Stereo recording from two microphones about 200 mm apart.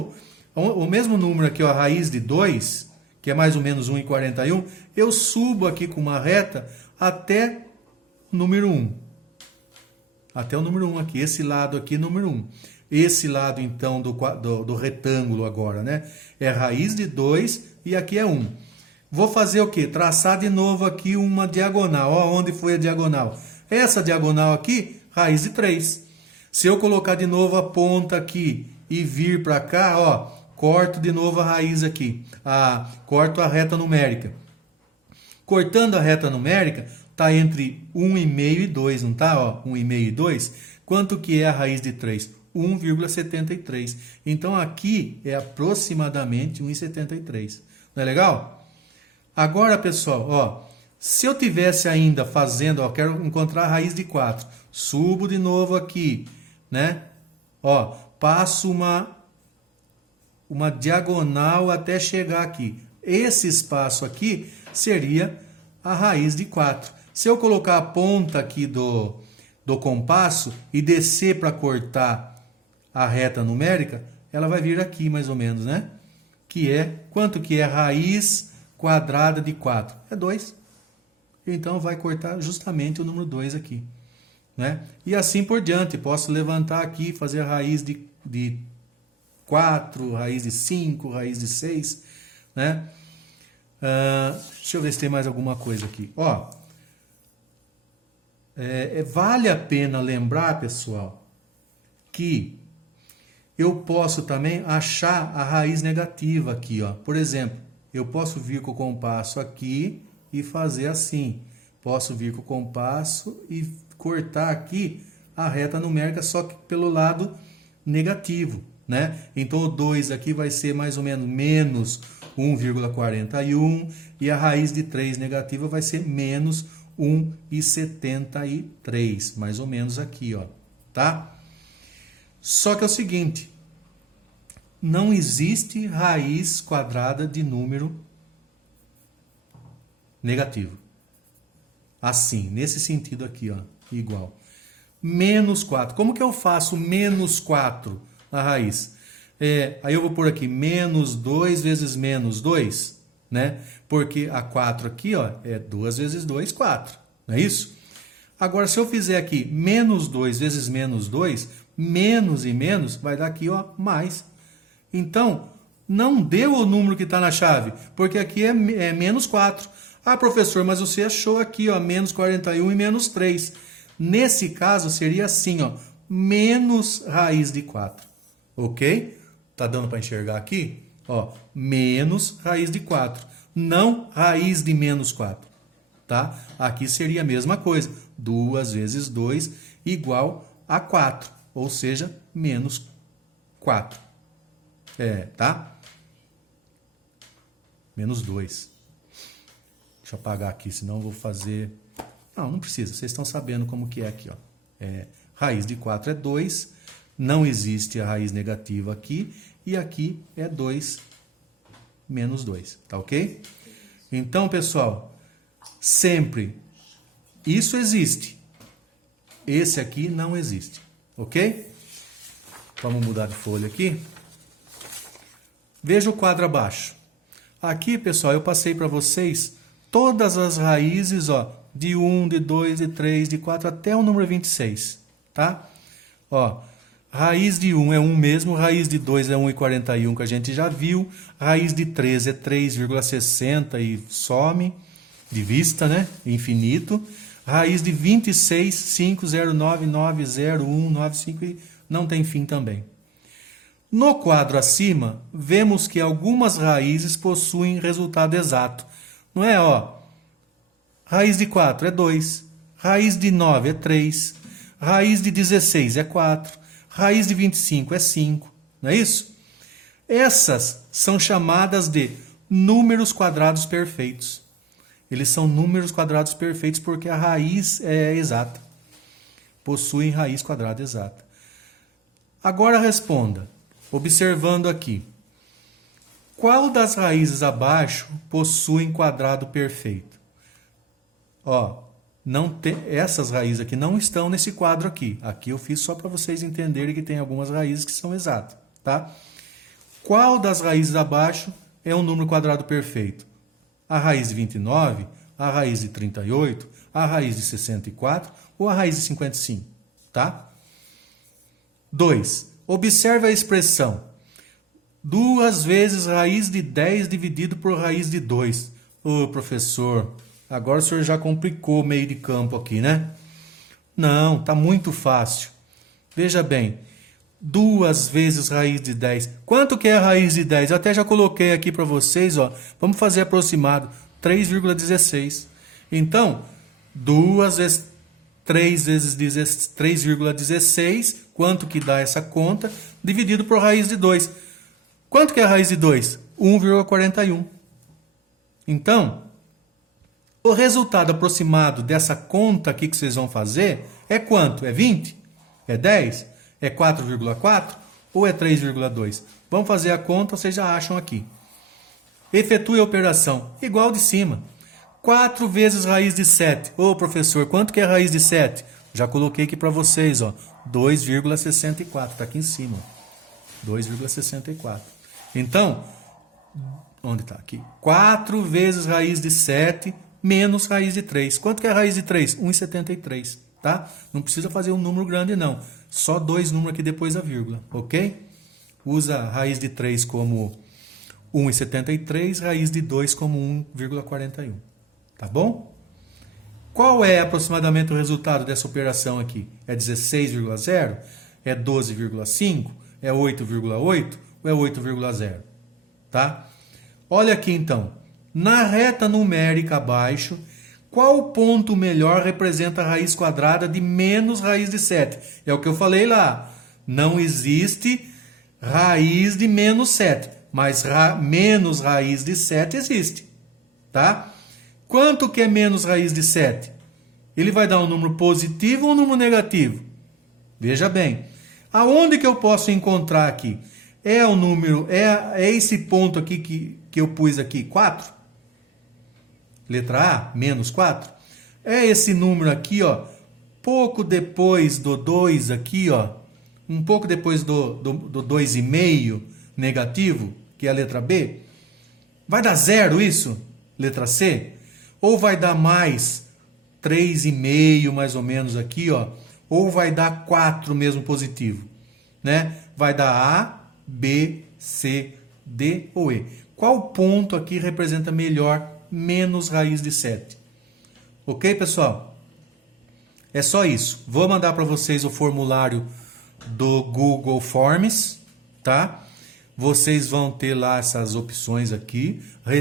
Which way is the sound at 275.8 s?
55° right (ahead or behind).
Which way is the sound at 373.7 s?
55° right (ahead or behind).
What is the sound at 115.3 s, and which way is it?
Speech, 50° right (ahead or behind).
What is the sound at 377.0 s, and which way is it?
A man's voice, 55° right (ahead or behind).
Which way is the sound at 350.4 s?
55° right (ahead or behind).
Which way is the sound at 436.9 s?
50° right (ahead or behind).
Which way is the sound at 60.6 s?
50° right (ahead or behind).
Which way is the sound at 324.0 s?
55° right (ahead or behind).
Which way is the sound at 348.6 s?
55° right (ahead or behind).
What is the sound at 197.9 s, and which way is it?
Speech, 50° right (ahead or behind).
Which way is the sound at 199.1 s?
55° right (ahead or behind).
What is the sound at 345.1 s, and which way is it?
A man's voice, 55° right (ahead or behind).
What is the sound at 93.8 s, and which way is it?
Speech, 50° right (ahead or behind).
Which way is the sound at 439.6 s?
55° right (ahead or behind).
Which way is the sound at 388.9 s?
55° right (ahead or behind).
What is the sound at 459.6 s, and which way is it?
Speech, 50° right (ahead or behind).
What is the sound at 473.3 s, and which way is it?
A man's voice, 50° right (ahead or behind).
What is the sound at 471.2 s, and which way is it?
Speech, 50° right (ahead or behind).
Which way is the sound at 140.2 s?
55° right (ahead or behind).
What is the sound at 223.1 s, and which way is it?
A man's voice, 55° right (ahead or behind).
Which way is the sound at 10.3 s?
55° right (ahead or behind).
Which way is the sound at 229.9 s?
50° right (ahead or behind).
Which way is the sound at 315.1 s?
55° right (ahead or behind).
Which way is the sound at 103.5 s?
50° right (ahead or behind).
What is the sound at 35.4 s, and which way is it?
Speech, 50° right (ahead or behind).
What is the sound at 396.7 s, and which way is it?
A man's voice, 55° right (ahead or behind).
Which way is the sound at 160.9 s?
55° right (ahead or behind).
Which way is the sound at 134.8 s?
50° right (ahead or behind).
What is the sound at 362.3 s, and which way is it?
Speech, 55° right (ahead or behind).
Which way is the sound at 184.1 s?
55° right (ahead or behind).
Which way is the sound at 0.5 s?
55° right (ahead or behind).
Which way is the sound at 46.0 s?
55° right (ahead or behind).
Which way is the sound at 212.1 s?
50° right (ahead or behind).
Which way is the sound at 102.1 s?
50° right (ahead or behind).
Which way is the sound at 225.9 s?
55° right (ahead or behind).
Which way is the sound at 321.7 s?
50° right (ahead or behind).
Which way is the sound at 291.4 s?
55° right (ahead or behind).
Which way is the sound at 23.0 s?
55° right (ahead or behind).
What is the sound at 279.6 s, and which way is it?
A man's voice, 50° right (ahead or behind).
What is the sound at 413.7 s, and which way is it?
Speech, 50° right (ahead or behind).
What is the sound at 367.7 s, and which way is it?
A man's voice, 55° right (ahead or behind).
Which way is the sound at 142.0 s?
50° right (ahead or behind).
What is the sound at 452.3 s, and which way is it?
Speech, 55° right (ahead or behind).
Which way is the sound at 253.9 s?
55° right (ahead or behind).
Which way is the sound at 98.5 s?
50° right (ahead or behind).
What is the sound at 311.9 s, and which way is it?
A man's voice, 55° right (ahead or behind).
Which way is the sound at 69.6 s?
50° right (ahead or behind).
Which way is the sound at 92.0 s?
50° right (ahead or behind).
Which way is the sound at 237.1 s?
55° right (ahead or behind).